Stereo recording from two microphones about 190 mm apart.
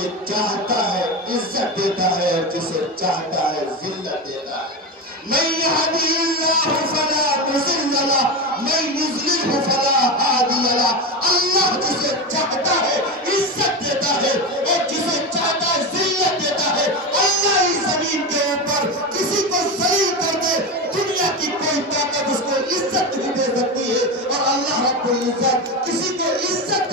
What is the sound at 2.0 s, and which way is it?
Music, 50° right (ahead or behind).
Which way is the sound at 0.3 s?
50° right (ahead or behind).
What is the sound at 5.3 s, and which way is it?
A man's voice, 50° right (ahead or behind).